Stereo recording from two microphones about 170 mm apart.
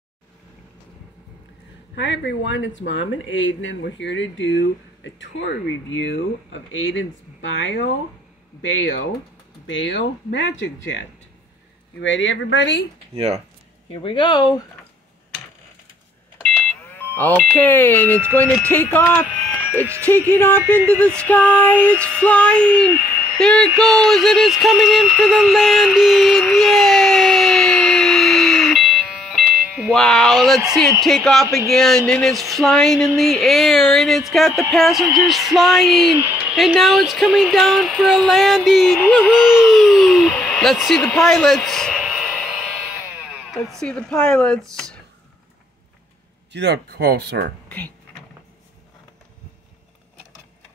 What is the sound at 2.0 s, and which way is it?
A man's voice, 90° left.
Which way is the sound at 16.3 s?
5° left (ahead or behind).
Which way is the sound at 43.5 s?
Centre (ahead or behind).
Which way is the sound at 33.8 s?
Centre (ahead or behind).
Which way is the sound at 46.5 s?
85° right.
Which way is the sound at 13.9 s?
30° left (ahead or behind).